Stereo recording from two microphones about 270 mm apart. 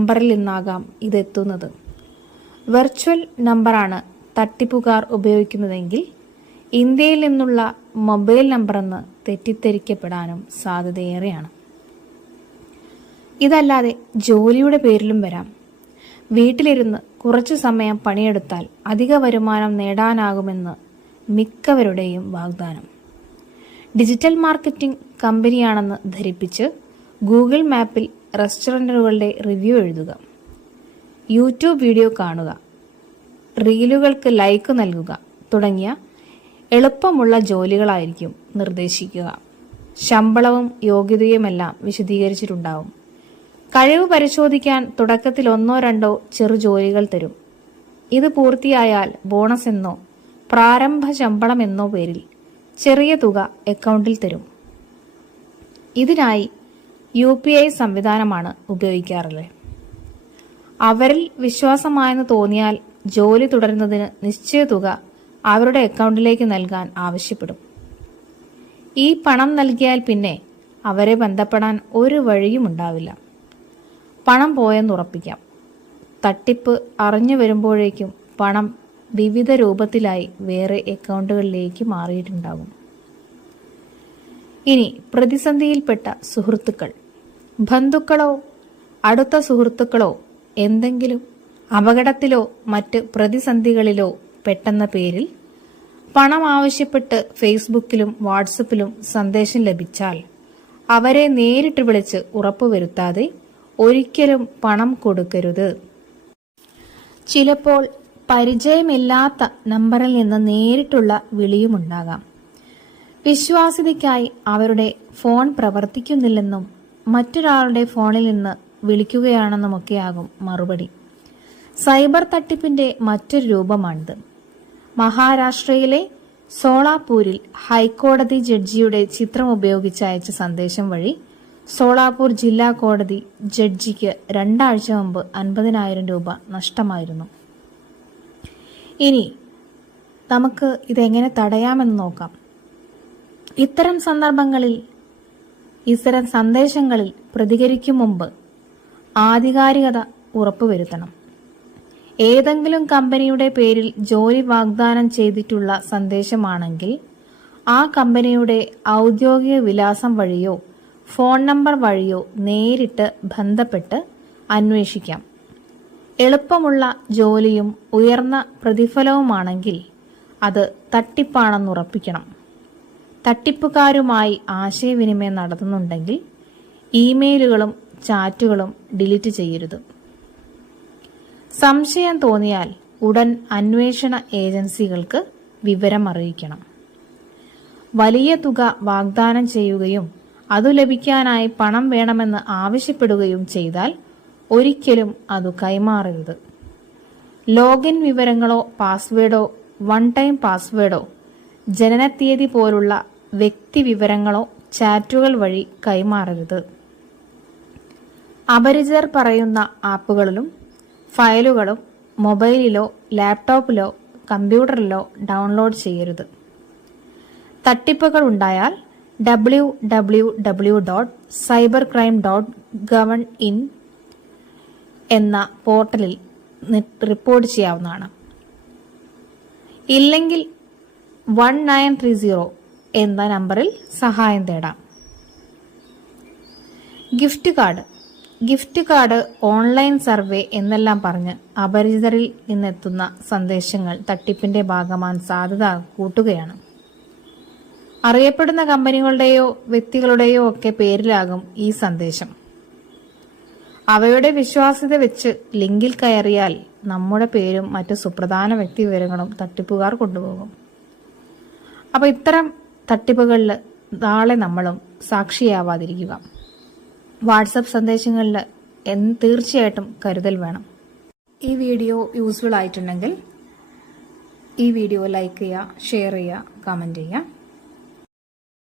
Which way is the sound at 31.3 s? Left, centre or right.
Centre.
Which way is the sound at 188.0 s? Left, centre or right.
Centre.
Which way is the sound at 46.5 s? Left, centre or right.
Centre.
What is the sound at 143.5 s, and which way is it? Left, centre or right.
A woman's voice, centre.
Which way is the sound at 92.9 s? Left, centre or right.
Centre.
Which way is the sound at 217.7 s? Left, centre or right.
Centre.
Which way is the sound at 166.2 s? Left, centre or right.
Centre.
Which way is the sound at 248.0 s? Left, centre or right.
Centre.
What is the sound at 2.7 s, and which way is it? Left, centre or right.
A woman's voice, centre.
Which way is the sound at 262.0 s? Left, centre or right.
Centre.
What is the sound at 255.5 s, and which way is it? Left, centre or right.
A woman's voice, centre.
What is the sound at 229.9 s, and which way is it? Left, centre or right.
A woman's voice, centre.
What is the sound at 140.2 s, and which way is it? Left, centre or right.
A woman's voice, centre.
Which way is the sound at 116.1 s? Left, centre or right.
Centre.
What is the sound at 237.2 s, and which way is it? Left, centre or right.
A woman's voice, centre.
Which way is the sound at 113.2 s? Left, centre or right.
Centre.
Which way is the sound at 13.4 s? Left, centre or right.
Centre.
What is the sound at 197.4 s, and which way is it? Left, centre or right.
A woman's voice, centre.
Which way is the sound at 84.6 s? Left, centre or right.
Centre.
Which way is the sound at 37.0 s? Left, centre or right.
Centre.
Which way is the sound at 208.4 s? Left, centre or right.
Centre.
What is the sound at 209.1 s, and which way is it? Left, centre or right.
A woman's voice, centre.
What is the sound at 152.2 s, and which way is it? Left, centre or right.
A woman's voice, centre.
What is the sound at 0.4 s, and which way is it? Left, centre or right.
A woman's voice, centre.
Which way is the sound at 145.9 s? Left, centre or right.
Centre.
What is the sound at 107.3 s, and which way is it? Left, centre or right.
A woman's voice, centre.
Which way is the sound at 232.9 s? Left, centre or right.
Centre.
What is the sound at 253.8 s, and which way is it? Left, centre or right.
A woman's voice, centre.